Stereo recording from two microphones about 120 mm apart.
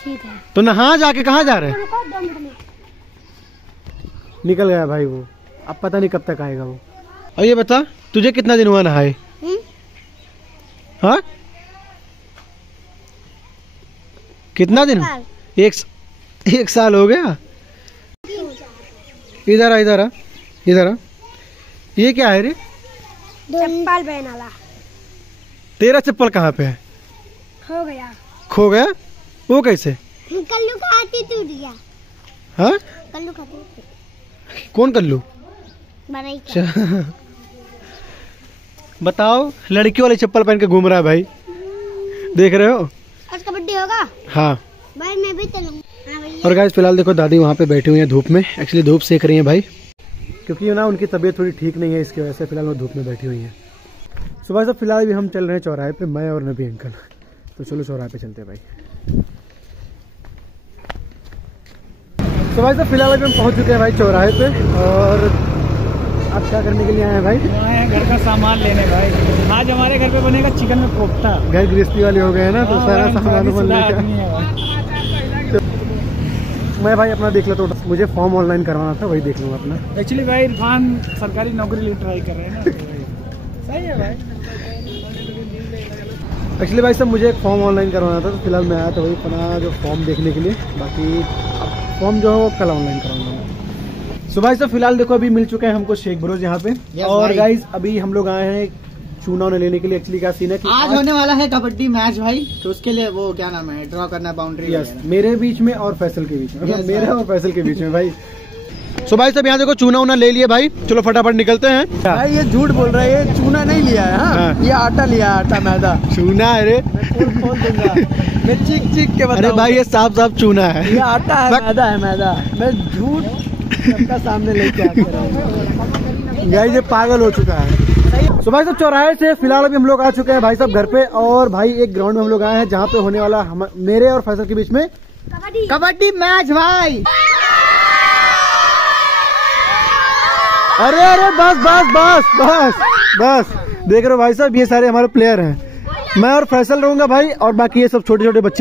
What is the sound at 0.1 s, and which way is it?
Speech, 5° right (ahead or behind).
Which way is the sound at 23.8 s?
15° right (ahead or behind).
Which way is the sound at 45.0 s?
30° left (ahead or behind).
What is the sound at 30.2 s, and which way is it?
A child's voice, 45° left (ahead or behind).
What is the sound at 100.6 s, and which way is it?
Speech, 55° right (ahead or behind).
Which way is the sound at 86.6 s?
10° right (ahead or behind).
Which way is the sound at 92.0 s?
10° right (ahead or behind).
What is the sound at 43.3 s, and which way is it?
A woman's voice, 35° right (ahead or behind).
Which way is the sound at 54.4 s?
20° right (ahead or behind).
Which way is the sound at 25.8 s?
20° right (ahead or behind).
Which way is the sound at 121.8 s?
10° right (ahead or behind).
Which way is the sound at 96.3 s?
15° left (ahead or behind).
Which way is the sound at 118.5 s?
50° right (ahead or behind).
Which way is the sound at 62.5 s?
15° right (ahead or behind).